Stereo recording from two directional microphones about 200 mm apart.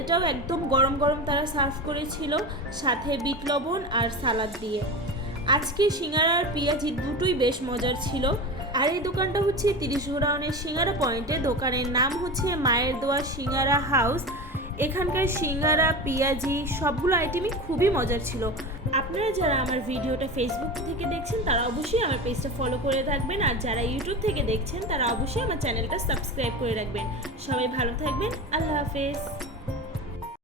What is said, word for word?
এটাও একদম গরম গরম তারা সার্ভ করেছিল, সাথে বিট লবণ আর সালাদ দিয়ে। আজকে সিঙ্গারা আর পেঁয়াজি দুটোই বেশ মজার ছিল। আর এই দোকানটা হচ্ছে তিরিশ গোডাউনের সিঙ্গারা পয়েন্টে। দোকানের নাম হচ্ছে মায়ের দোয়া সিঙ্গারা হাউস। এখানকার সিঙ্গারা পেঁয়াজি সবগুলো আইটেমই খুবই মজার ছিল। আপনারা যারা আমার ভিডিওটা ফেসবুক থেকে দেখছেন তারা অবশ্যই আমার পেজটা ফলো করে থাকবেন, আর যারা ইউটিউব থেকে দেখছেন তারা অবশ্যই আমার চ্যানেলটা সাবস্ক্রাইব করে রাখবেন। সবাই ভালো থাকবেন, আল্লাহ হাফেজ।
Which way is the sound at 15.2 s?
15° right (ahead or behind).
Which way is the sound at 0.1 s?
20° right (ahead or behind).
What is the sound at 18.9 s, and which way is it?
Speech, 30° right (ahead or behind).